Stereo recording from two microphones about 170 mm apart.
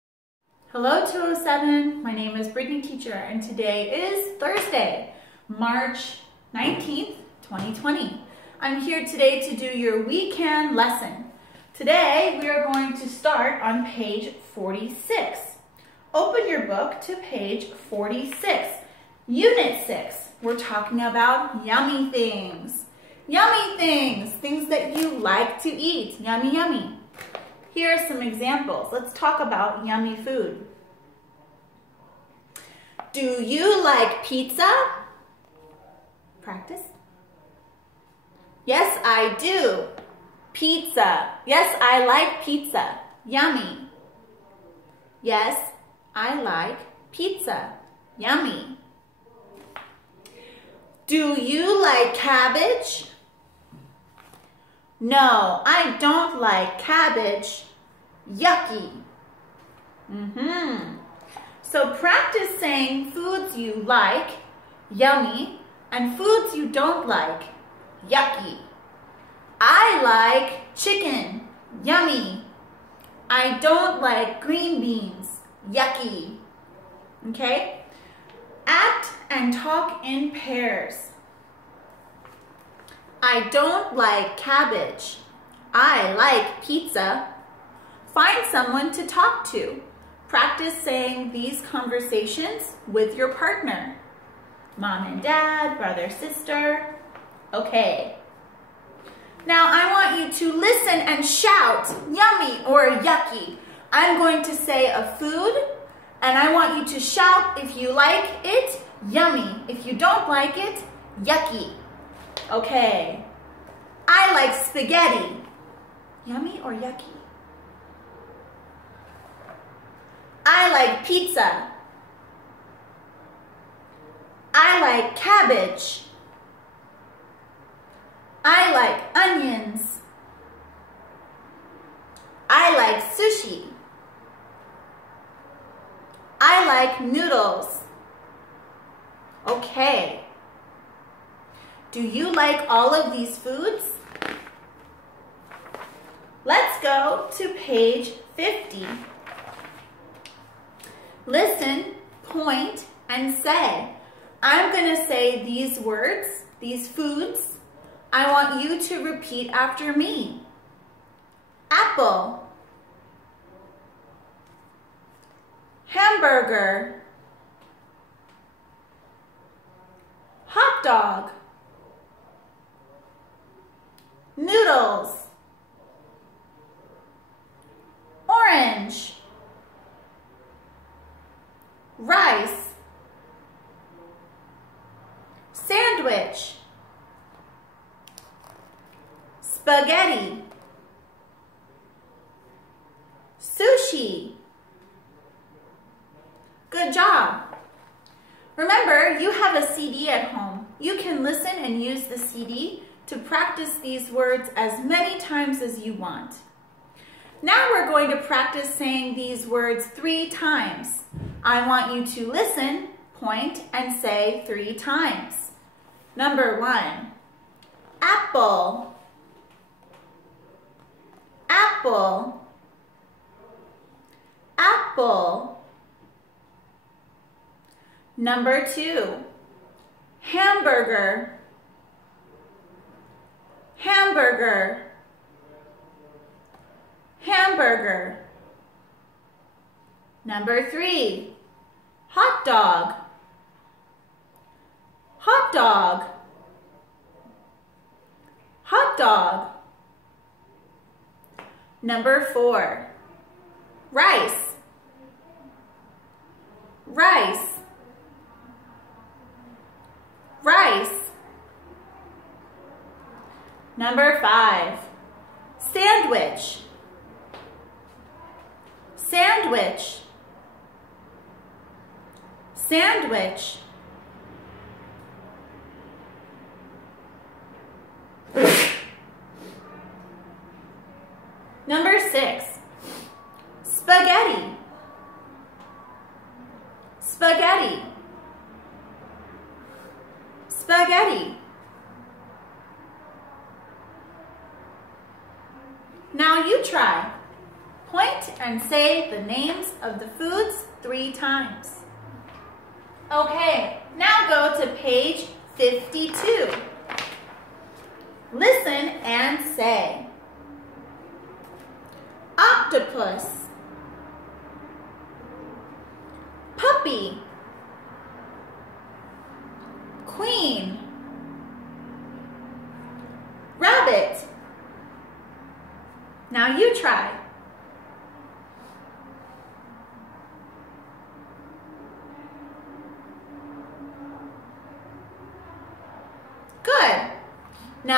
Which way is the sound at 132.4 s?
15° left (ahead or behind).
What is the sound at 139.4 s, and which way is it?
A woman's voice, 15° left (ahead or behind).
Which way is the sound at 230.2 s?
10° left (ahead or behind).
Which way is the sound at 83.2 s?
15° left (ahead or behind).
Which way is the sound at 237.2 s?
10° left (ahead or behind).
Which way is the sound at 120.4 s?
15° left (ahead or behind).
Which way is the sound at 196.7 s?
15° left (ahead or behind).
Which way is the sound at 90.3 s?
10° left (ahead or behind).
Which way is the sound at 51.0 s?
10° left (ahead or behind).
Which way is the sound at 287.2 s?
15° left (ahead or behind).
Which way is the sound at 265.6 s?
10° left (ahead or behind).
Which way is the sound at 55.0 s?
10° left (ahead or behind).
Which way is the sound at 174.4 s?
15° left (ahead or behind).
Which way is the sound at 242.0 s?
10° left (ahead or behind).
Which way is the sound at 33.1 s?
15° left (ahead or behind).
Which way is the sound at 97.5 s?
10° left (ahead or behind).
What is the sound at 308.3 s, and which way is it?
A woman's voice, 10° left (ahead or behind).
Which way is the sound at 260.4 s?
10° left (ahead or behind).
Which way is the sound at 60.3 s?
10° left (ahead or behind).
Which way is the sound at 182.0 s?
15° left (ahead or behind).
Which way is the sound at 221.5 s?
10° left (ahead or behind).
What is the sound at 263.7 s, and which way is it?
A woman's voice, 10° left (ahead or behind).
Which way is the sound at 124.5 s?
10° left (ahead or behind).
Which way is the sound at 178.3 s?
15° left (ahead or behind).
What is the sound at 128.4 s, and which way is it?
A woman's voice, 15° left (ahead or behind).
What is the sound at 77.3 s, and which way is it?
A woman's voice, 10° left (ahead or behind).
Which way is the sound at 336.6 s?
10° left (ahead or behind).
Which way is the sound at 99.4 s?
10° left (ahead or behind).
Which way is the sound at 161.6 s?
15° left (ahead or behind).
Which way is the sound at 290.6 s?
10° left (ahead or behind).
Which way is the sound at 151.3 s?
10° left (ahead or behind).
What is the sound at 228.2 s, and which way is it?
A woman's voice, 10° left (ahead or behind).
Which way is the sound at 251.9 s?
10° left (ahead or behind).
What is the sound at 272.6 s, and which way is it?
A woman's voice, 10° left (ahead or behind).